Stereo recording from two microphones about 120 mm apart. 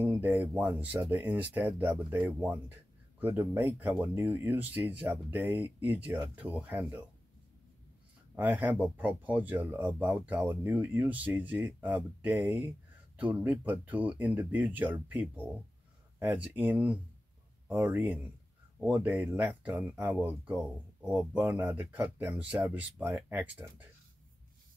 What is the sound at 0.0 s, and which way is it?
Speech, 15° right (ahead or behind).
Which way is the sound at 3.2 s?
15° right (ahead or behind).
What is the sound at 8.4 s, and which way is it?
Speech, 15° right (ahead or behind).